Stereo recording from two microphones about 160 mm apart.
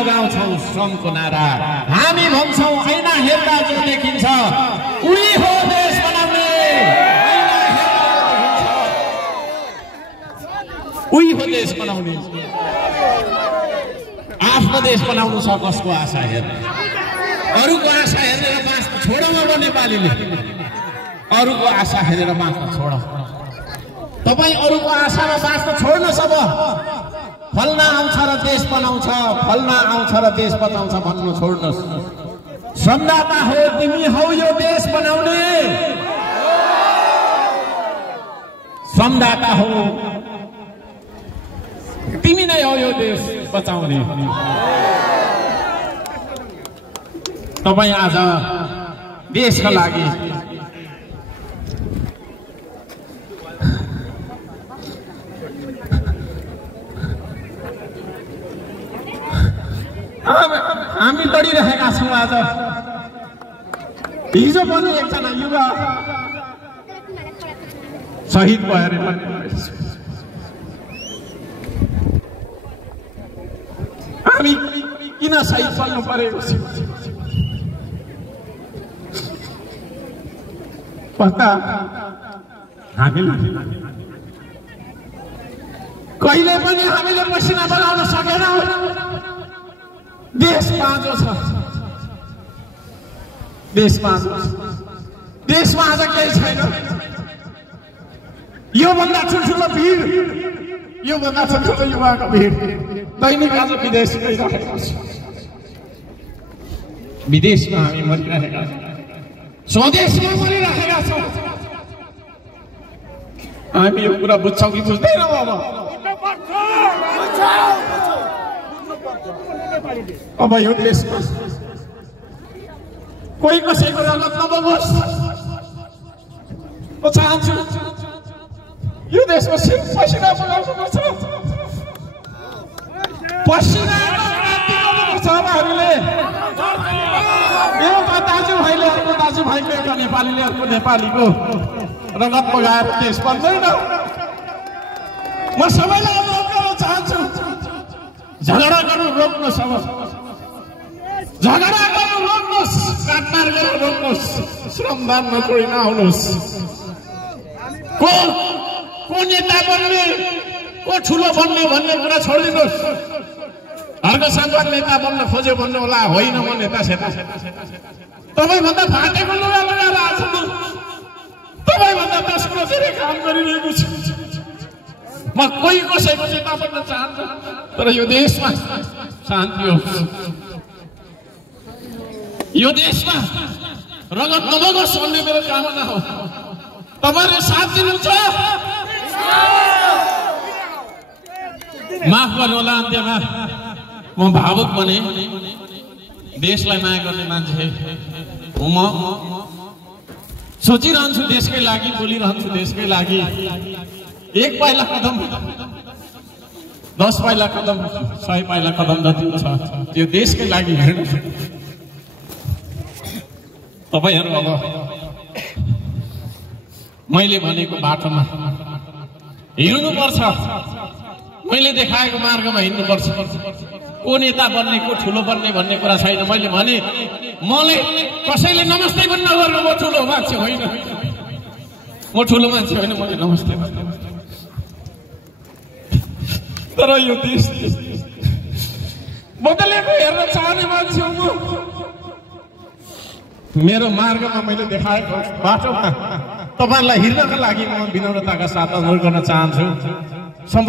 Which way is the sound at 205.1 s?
15° right (ahead or behind).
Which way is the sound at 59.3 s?
15° right (ahead or behind).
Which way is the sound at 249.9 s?
10° right (ahead or behind).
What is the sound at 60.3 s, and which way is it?
Chuckle, 10° right (ahead or behind).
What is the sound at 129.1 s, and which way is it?
A man's voice, 20° right (ahead or behind).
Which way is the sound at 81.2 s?
20° right (ahead or behind).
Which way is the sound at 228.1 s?
10° right (ahead or behind).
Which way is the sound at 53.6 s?
15° right (ahead or behind).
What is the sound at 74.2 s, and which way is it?
A man's voice, 20° right (ahead or behind).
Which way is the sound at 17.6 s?
90° right.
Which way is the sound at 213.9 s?
10° right (ahead or behind).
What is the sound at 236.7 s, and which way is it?
Music, 15° right (ahead or behind).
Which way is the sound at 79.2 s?
50° right (ahead or behind).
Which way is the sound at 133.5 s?
20° right (ahead or behind).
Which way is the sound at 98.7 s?
20° right (ahead or behind).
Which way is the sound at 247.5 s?
50° right (ahead or behind).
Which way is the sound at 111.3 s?
25° right (ahead or behind).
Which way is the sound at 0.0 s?
45° right (ahead or behind).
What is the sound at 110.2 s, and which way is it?
A man's voice, 55° right (ahead or behind).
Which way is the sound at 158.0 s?
15° right (ahead or behind).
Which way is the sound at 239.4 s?
15° right (ahead or behind).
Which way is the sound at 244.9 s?
50° right (ahead or behind).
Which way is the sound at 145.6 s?
20° right (ahead or behind).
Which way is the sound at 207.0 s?
20° right (ahead or behind).